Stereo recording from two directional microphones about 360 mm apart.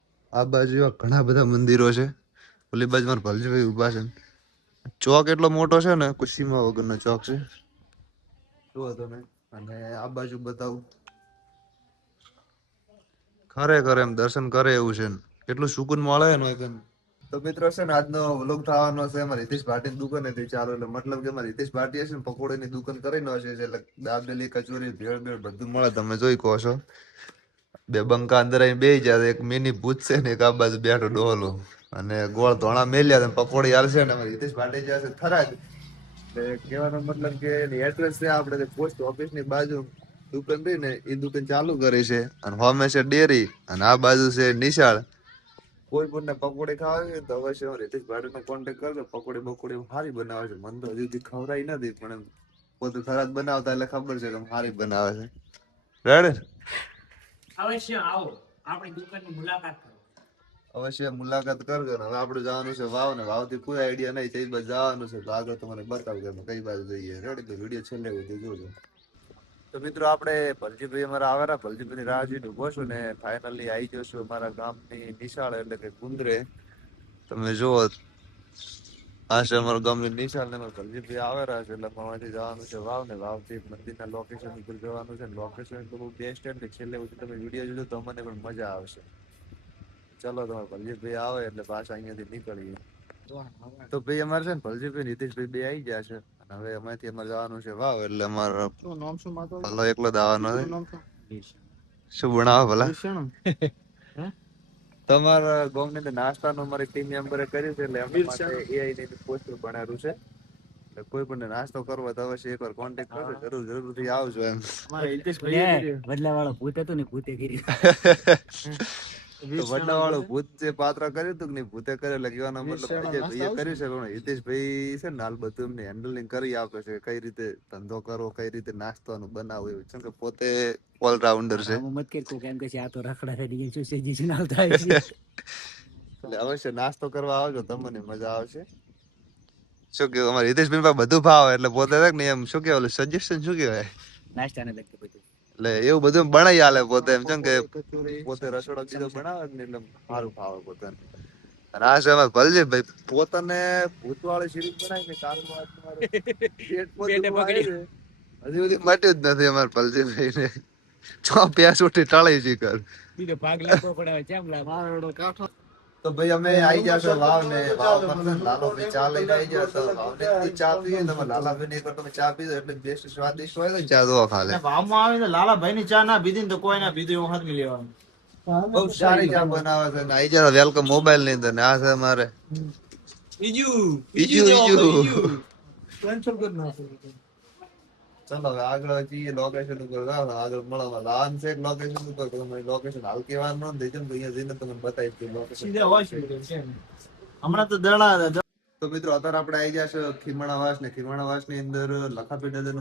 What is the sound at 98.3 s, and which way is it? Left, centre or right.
Speech, centre.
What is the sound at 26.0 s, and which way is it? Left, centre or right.
Speech, centre.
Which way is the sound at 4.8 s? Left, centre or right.
Centre.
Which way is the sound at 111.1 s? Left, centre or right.
Centre.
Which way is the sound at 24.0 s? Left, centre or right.
Centre.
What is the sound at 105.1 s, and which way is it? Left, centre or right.
Speech, left.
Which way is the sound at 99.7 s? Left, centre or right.
Centre.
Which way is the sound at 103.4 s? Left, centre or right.
Centre.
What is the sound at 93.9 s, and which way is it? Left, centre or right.
Speech, centre.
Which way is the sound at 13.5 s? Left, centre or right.
Centre.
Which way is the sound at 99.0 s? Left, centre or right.
Centre.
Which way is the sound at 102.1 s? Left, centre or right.
Centre.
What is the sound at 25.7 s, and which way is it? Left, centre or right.
Speech, left.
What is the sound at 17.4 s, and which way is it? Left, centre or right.
A man's voice, centre.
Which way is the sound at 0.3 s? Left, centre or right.
Centre.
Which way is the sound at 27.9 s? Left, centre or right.
Centre.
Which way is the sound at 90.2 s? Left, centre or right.
Centre.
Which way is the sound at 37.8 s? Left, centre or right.
Centre.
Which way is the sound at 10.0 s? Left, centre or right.
Centre.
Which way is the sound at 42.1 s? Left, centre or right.
Centre.